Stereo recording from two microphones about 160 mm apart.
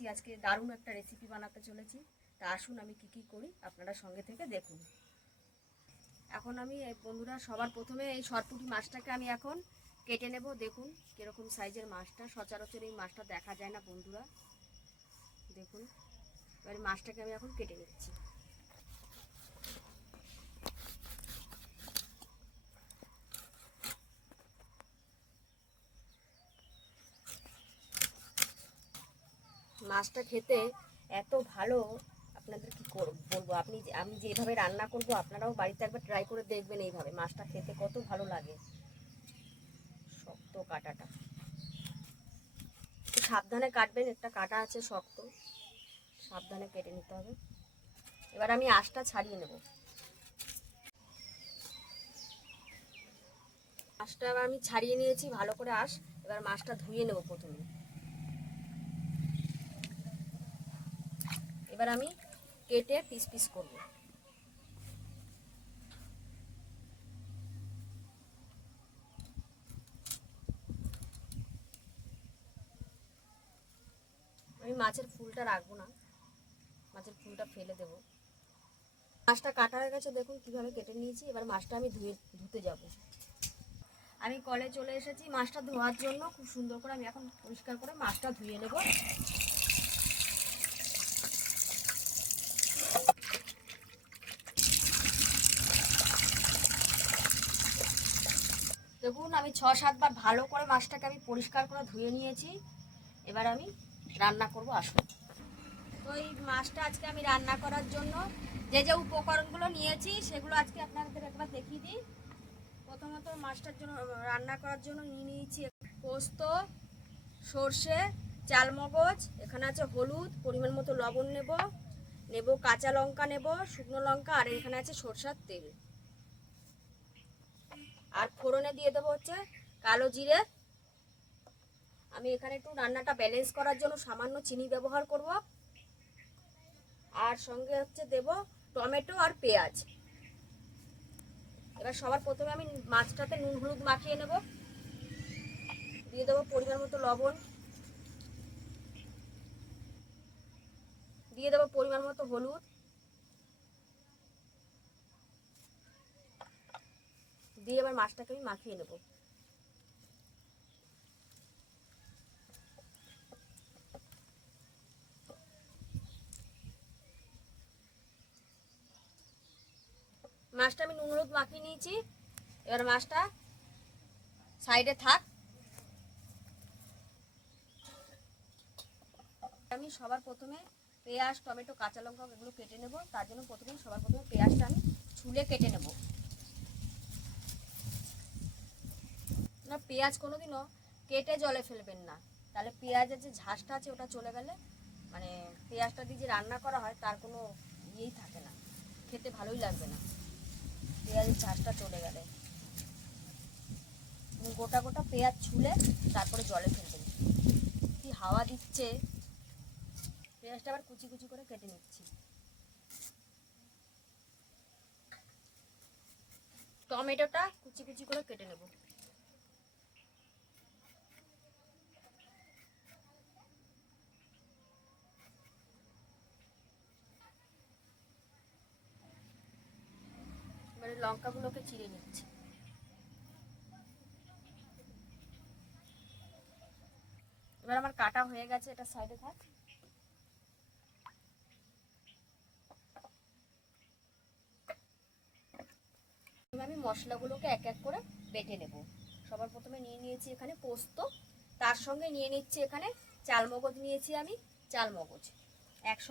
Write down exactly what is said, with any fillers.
আজকে দারুণ একটা রেসিপি বানাতে চলেছি। তা আসুন আমি কি কি করি আপনারা সঙ্গে থেকে দেখুন। এখন আমি বন্ধুরা সবার প্রথমে এই সরপুঁটি মাছটাকে আমি এখন কেটে নেব। দেখুন কীরকম সাইজের মাছটা, সচরাচর এই মাছটা দেখা যায় না বন্ধুরা। দেখুন এবার মাছটাকে আমি এখন কেটে নিচ্ছি। মাছটা খেতে এত ভালো আপনাদের কি বলবো, আপনি আমি যেভাবে রান্না করব আপনারাও বাড়িতে একবার ট্রাই করে দেখবেন এইভাবে। মাছটা খেতে কত ভালো লাগে, শক্ত কাঁটাটা, সাবধানে কাটবেন, একটা কাঁটা আছে শক্ত, সাবধানে কেটে নিতে হবে। এবার আমি আঁশটা ছাড়িয়ে নেব। আঁশটা এবার আমি ছাড়িয়ে নিয়েছি ভালো করে আঁশ। এবার মাছটা ধুয়ে নেব প্রথমে। এবার আমি কেটে পিস পিস করব। আমি মাছের ফুলটা রাখবো না, মাছের ফুলটা ফেলে দেব। মাছটা কাটা হয়ে গেছে, দেখুন কিভাবে কেটে নিয়েছি। এবার মাছটা আমি ধুয়ে ধুতে যাব। আমি কলে চলে এসেছি মাছটা ধোয়ার জন্য। খুব সুন্দর করে আমি এখন পরিষ্কার করে মাছটা ধুয়ে নেব। দেখুন আমি ছ সাতবার ভালো করে মাছটাকে আমি পরিষ্কার করে ধুয়ে নিয়েছি। এবার আমি রান্না করব। আসুন। তো এই মাছটা আজকে আমি রান্না করার জন্য যে যে উপকরণগুলো নিয়েছি সেগুলো আজকে আপনাদের একবার দেখিয়ে দিই। প্রথমত মাছটার জন্য রান্না করার জন্য নিয়ে নিয়েছি পোস্ত, সর্ষে, চালমগজ, এখানে আছে হলুদ, পরিমাণ মতো লবণ নেব, নেব কাঁচা লঙ্কা, নেব শুকনো লঙ্কা, আর এখানে আছে সরষের তেল। আর ফোড়নে দিয়ে দেবো হচ্ছে কালো জিরে। আমি এখানে একটু রান্নাটা ব্যালেন্স করার জন্য সামান্য চিনি ব্যবহার করব। আর সঙ্গে হচ্ছে দেব টমেটো আর পেঁয়াজ। এবার সবার প্রথমে আমি মাছটাতে নুন হলুদ মাখিয়ে নেব। দিয়ে দেবো পরিমাণ মতো লবণ, দিয়ে দেবো পরিমাণ মতো হলুদ, দিয়ে এবার মাছটাকে আমি মাখিয়ে নেব। মাছটা আমি নুন হলুদ মাখিয়ে নিয়েছি। এবার মাছটা সাইডে থাক। আমি সবার প্রথমে পেঁয়াজ, টমেটো, কাঁচা লঙ্কা এগুলো কেটে নেব। তার জন্য প্রথমে সবার প্রথমে পেঁয়াজটা আমি ছুলে কেটে নেব। না, পেঁয়াজ কোনোদিনও কেটে জলে ফেলবেন না, তাহলে পেঁয়াজের যে ঝাঁসটা আছে ওটা চলে গেলে মানে পেঁয়াজটা দিয়ে যে রান্না করা হয় তার কোনো ইয়েই থাকে না, খেতে ভালোই লাগবে না পেঁয়াজের ঝাঁসটা চলে গেলে। গোটা গোটা পেঁয়াজ ছুলে তারপরে জলে ফেলবেন। কি হাওয়া দিচ্ছে। পেঁয়াজটা আবার কুচি কুচি করে কেটে নিচ্ছি। টমেটোটা কুচি কুচি করে কেটে নেব। এবারে লঙ্কাগুলোকে চিড়ে নিচ্ছি। এবার আমার কাটা হয়ে গেছে, এটা সাইডে থাক। আমি মশলাগুলোকে এক এক করে বেটে নেব। সবার প্রথমে নিয়ে নিয়েছি এখানে পোস্ত, তার সঙ্গে নিয়ে নিচ্ছি এখানে চালমগজ নিয়েছি আমি, চালমগজ একশো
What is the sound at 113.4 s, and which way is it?
A woman's voice, centre (ahead or behind).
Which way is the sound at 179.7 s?
Centre (ahead or behind).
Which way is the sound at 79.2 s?
20° right (ahead or behind).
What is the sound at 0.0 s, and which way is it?
Speech, 5° left (ahead or behind).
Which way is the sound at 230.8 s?
10° right (ahead or behind).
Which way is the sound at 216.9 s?
5° right (ahead or behind).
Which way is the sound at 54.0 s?
5° right (ahead or behind).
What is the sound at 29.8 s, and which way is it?
Bird, 15° right (ahead or behind).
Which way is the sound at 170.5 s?
5° right (ahead or behind).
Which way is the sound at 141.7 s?
Centre (ahead or behind).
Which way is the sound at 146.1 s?
20° right (ahead or behind).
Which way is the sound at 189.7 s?
Centre (ahead or behind).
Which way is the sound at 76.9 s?
Centre (ahead or behind).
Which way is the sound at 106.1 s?
Centre (ahead or behind).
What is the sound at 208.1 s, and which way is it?
Speech, centre (ahead or behind).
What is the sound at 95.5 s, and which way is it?
Water, 10° left (ahead or behind).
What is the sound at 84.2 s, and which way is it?
Speech, 5° right (ahead or behind).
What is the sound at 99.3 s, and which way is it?
Speech, 35° right (ahead or behind).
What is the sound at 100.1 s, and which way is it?
Speech, 20° right (ahead or behind).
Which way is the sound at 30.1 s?
25° right (ahead or behind).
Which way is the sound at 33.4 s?
10° right (ahead or behind).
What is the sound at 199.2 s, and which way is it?
A woman's voice, centre (ahead or behind).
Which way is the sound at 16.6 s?
5° left (ahead or behind).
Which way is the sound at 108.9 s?
5° right (ahead or behind).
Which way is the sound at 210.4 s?
10° right (ahead or behind).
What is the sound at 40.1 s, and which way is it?
Cricket, 10° right (ahead or behind).